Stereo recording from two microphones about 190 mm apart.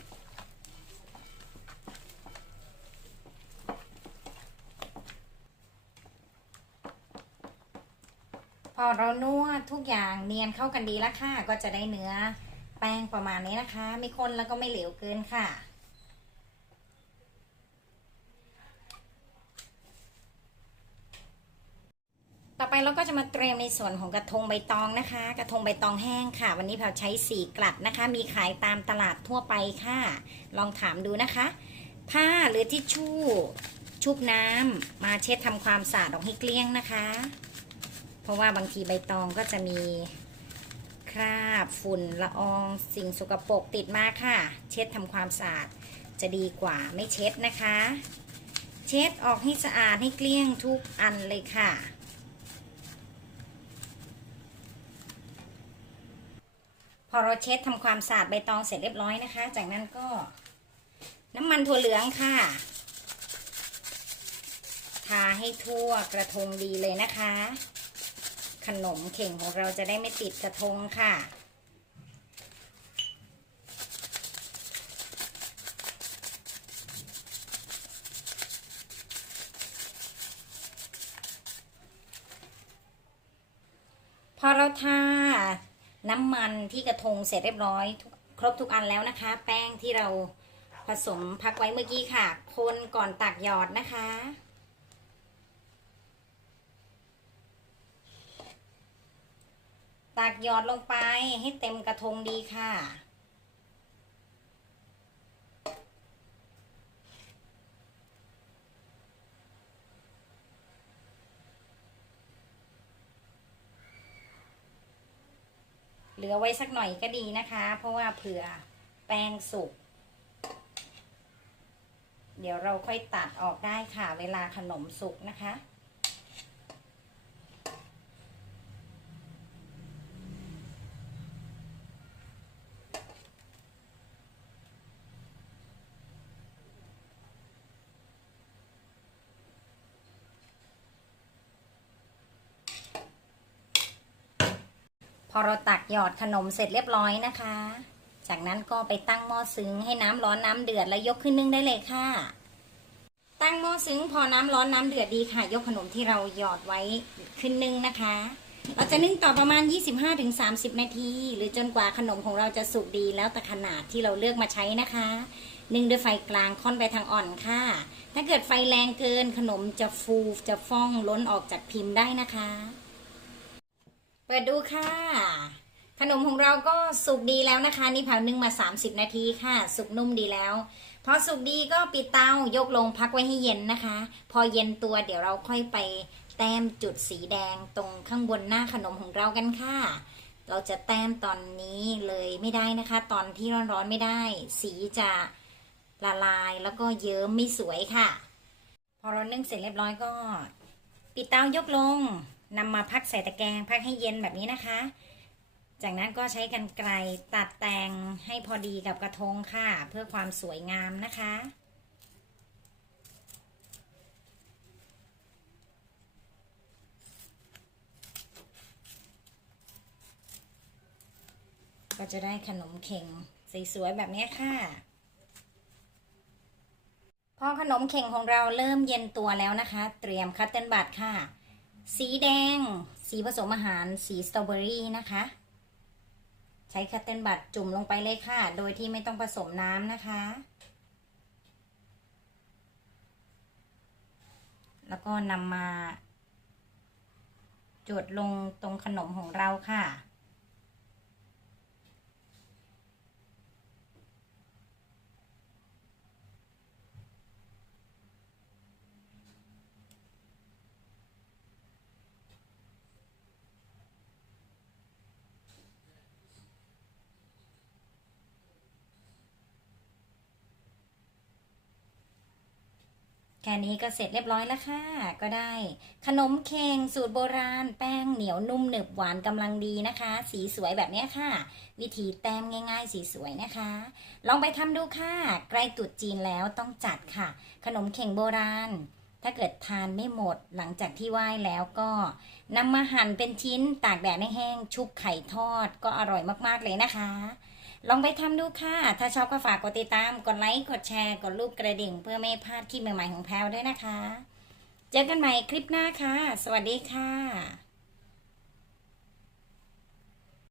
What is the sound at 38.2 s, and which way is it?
Speech, 40° right (ahead or behind).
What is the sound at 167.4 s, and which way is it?
A woman's voice, 30° right (ahead or behind).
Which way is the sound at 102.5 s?
25° right (ahead or behind).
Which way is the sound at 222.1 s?
30° right (ahead or behind).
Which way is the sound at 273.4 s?
25° right (ahead or behind).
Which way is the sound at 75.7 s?
20° left (ahead or behind).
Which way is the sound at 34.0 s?
40° right (ahead or behind).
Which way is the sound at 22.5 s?
25° right (ahead or behind).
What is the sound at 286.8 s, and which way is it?
A woman's voice, 25° right (ahead or behind).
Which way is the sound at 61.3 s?
35° right (ahead or behind).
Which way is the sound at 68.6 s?
40° right (ahead or behind).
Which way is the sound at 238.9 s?
20° right (ahead or behind).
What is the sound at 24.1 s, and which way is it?
A woman's voice, 30° right (ahead or behind).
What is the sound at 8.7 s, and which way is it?
A woman's voice, 15° right (ahead or behind).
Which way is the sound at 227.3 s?
15° right (ahead or behind).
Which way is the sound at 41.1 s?
45° right (ahead or behind).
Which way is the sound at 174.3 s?
30° right (ahead or behind).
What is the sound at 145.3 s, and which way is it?
Speech, 20° right (ahead or behind).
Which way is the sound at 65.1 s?
40° right (ahead or behind).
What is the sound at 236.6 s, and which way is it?
A woman's voice, 20° right (ahead or behind).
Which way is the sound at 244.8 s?
10° right (ahead or behind).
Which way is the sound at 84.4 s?
25° right (ahead or behind).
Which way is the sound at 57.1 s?
20° right (ahead or behind).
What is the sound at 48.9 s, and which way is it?
A woman's voice, 45° right (ahead or behind).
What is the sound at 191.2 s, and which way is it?
A woman's voice, 25° right (ahead or behind).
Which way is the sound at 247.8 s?
5° right (ahead or behind).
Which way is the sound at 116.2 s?
30° right (ahead or behind).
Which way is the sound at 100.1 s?
25° right (ahead or behind).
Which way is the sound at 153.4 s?
30° right (ahead or behind).